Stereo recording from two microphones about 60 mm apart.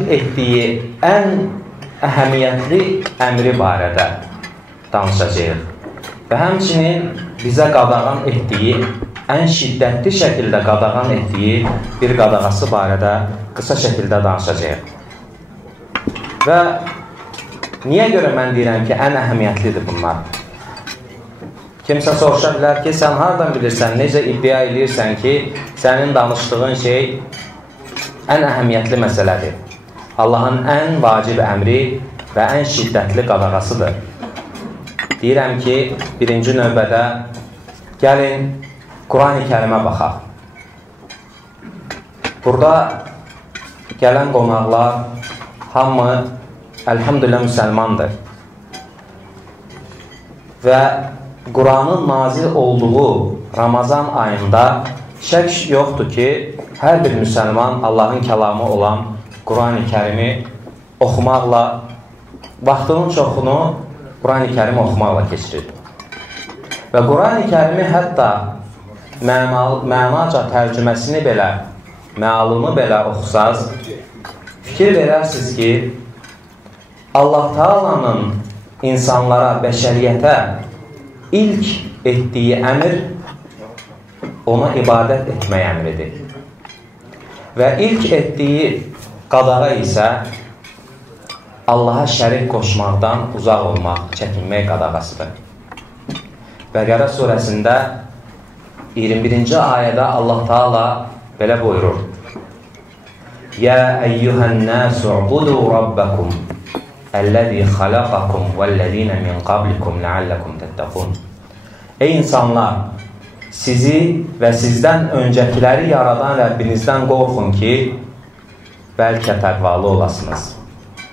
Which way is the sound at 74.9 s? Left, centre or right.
Centre.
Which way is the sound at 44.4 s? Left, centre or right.
Right.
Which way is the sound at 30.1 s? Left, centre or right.
Centre.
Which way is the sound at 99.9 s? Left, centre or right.
Centre.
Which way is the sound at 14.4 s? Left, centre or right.
Right.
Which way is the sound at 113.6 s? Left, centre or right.
Centre.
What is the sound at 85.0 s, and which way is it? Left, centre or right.
A man's voice, centre.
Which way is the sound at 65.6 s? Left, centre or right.
Right.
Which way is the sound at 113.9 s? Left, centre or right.
Centre.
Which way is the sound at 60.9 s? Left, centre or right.
Centre.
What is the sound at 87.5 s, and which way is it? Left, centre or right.
A man's voice, centre.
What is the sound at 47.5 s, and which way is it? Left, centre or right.
A man's voice, centre.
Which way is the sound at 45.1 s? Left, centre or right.
Centre.